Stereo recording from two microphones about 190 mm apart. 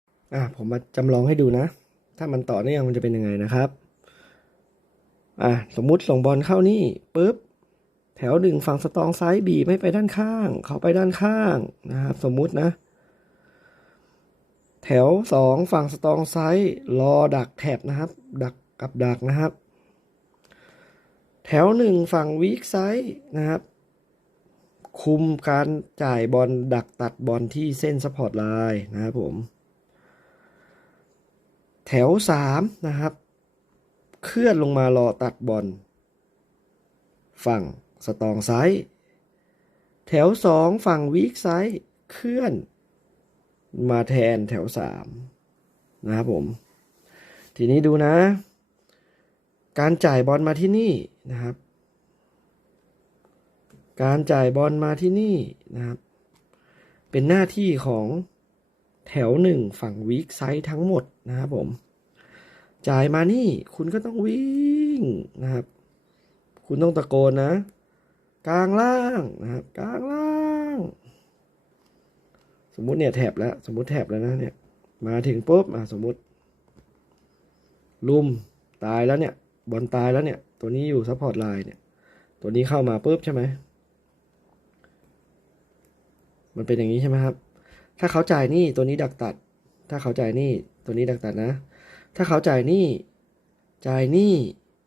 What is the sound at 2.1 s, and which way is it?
Speech, centre (ahead or behind).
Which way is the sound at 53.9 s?
5° right (ahead or behind).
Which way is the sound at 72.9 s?
5° right (ahead or behind).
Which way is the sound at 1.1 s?
20° right (ahead or behind).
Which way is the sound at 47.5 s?
5° right (ahead or behind).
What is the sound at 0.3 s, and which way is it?
Speech, centre (ahead or behind).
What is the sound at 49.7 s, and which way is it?
Speech, centre (ahead or behind).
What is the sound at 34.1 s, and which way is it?
Speech, centre (ahead or behind).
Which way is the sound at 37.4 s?
Centre (ahead or behind).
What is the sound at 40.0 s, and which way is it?
Speech, centre (ahead or behind).